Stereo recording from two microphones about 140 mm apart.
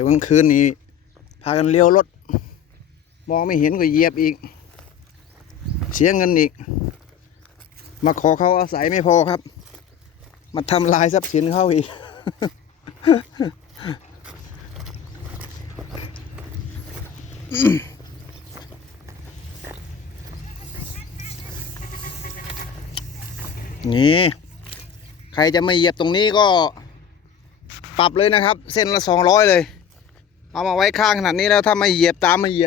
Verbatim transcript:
กลางคืนนี้พากันเลี้ยวรถมองไม่เห็นก็เหยียบอีกเสียเงินอีกมาขอเขาอาศัยไม่พอครับมาทำลายทรัพย์สินเขาอีก นี่ใครจะมาเหยียบตรงนี้ก็ปรับเลยนะครับเส้นละสองร้อยเลยเอามาไว้ข้างขนาดนี้แล้วถ้ามาเหยียบตามมาเหยียบ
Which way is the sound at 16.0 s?
35° left (ahead or behind).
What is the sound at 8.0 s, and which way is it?
Speech, 70° left (ahead or behind).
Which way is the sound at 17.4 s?
15° left (ahead or behind).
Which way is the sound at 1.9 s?
80° left.